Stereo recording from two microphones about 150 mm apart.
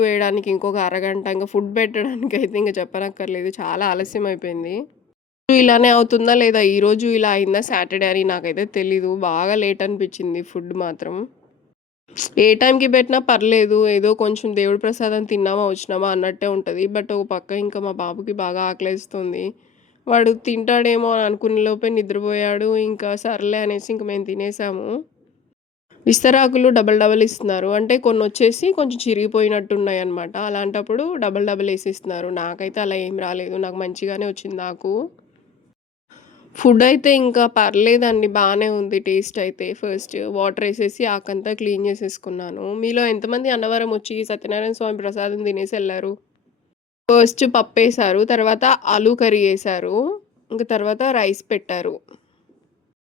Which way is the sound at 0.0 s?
55° left (ahead or behind).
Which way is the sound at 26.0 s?
55° left (ahead or behind).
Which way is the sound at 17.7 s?
55° left (ahead or behind).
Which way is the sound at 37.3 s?
55° left (ahead or behind).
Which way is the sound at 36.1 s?
55° left (ahead or behind).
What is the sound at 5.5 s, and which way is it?
Speech, 60° left (ahead or behind).